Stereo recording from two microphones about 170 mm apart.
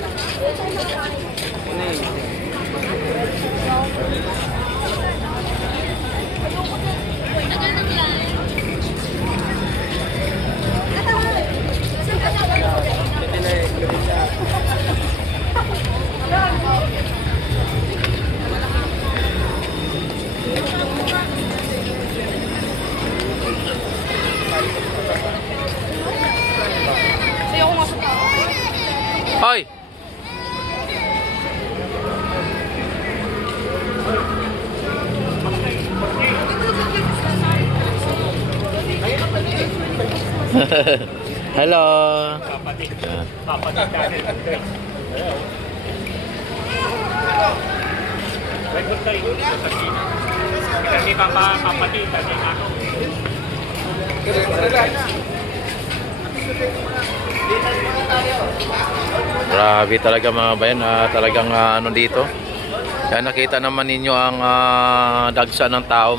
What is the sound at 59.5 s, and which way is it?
Speech, 30° right (ahead or behind).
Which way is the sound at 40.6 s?
45° right (ahead or behind).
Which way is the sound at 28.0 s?
45° right (ahead or behind).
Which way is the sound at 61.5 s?
20° right (ahead or behind).